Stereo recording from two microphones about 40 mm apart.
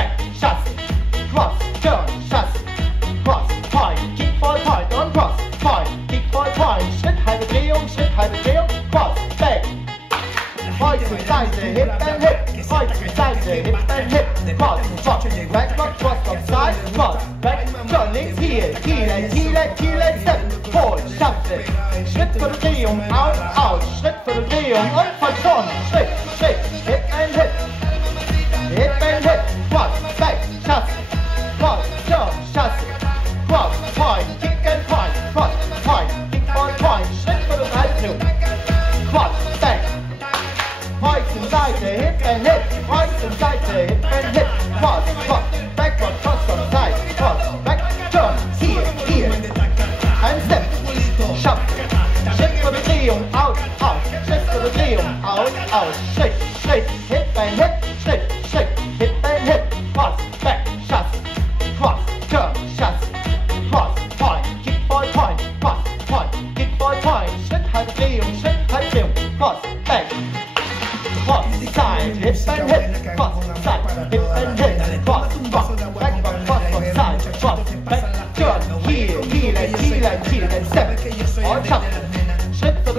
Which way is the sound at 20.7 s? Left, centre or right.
Centre.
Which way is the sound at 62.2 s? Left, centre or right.
Centre.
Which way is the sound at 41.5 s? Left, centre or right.
Centre.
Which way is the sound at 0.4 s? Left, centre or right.
Centre.